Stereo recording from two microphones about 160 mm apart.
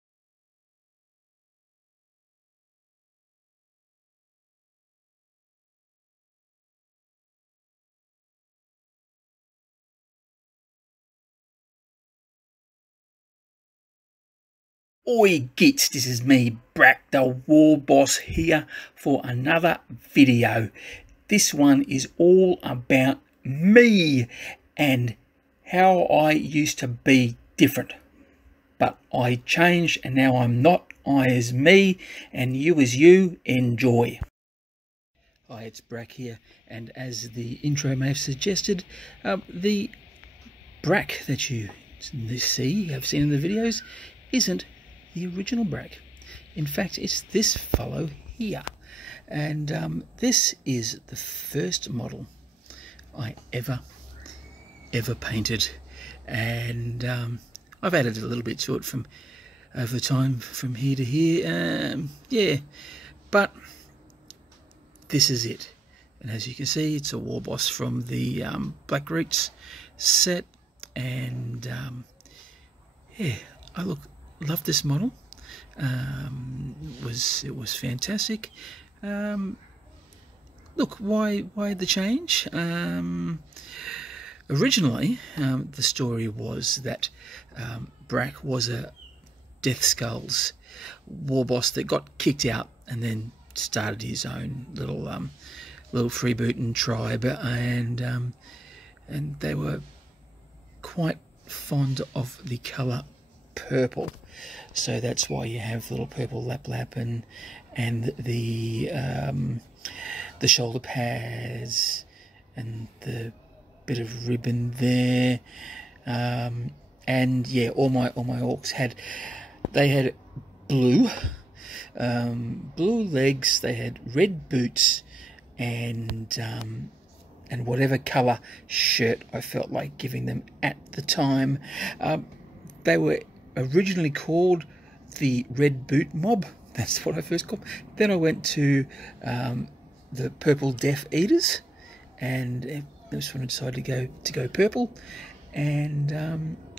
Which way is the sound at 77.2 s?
Centre (ahead or behind).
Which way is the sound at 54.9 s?
Centre (ahead or behind).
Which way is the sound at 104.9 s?
Centre (ahead or behind).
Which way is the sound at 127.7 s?
5° left (ahead or behind).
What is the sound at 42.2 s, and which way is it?
Speech, 10° left (ahead or behind).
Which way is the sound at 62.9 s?
5° right (ahead or behind).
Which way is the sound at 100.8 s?
Centre (ahead or behind).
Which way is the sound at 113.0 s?
5° right (ahead or behind).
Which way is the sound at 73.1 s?
Centre (ahead or behind).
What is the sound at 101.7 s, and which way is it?
Speech, centre (ahead or behind).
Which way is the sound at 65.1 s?
Centre (ahead or behind).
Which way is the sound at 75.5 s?
Centre (ahead or behind).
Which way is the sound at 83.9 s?
Centre (ahead or behind).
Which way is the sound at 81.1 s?
5° left (ahead or behind).